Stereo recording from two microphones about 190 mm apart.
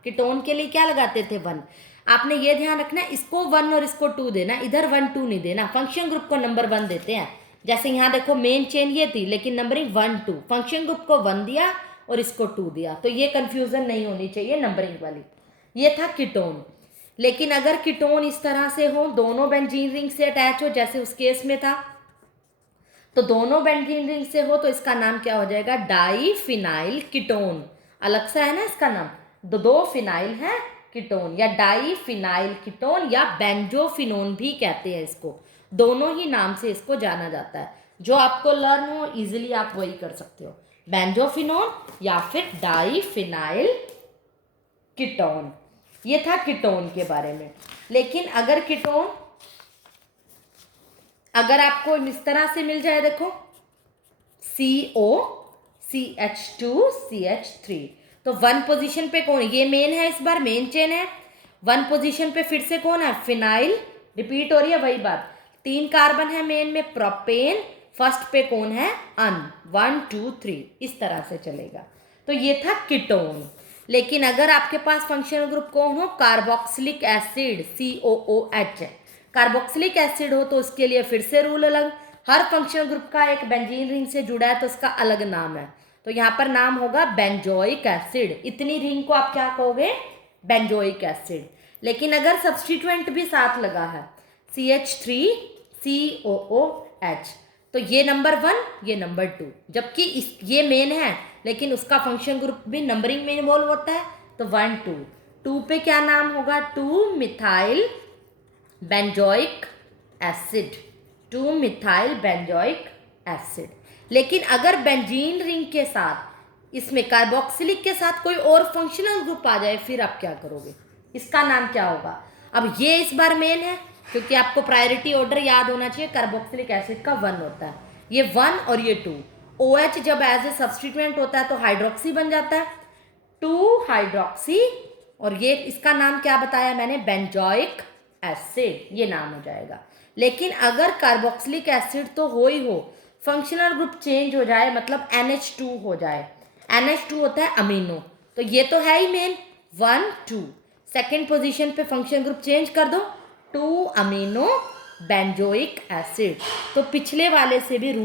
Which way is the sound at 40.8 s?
35° left (ahead or behind).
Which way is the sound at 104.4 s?
60° left (ahead or behind).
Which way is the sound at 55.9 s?
55° left (ahead or behind).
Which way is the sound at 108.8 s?
55° left (ahead or behind).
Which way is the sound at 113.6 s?
50° left (ahead or behind).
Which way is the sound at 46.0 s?
55° left (ahead or behind).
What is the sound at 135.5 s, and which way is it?
A woman's voice, 50° left (ahead or behind).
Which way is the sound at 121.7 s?
55° left (ahead or behind).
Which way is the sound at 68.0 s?
50° left (ahead or behind).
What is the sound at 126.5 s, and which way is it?
A woman's voice, 60° left (ahead or behind).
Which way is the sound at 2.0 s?
50° left (ahead or behind).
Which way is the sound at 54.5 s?
50° left (ahead or behind).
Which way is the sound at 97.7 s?
50° left (ahead or behind).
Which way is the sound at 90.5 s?
55° left (ahead or behind).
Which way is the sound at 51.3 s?
50° left (ahead or behind).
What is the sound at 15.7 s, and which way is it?
A woman's voice, 50° left (ahead or behind).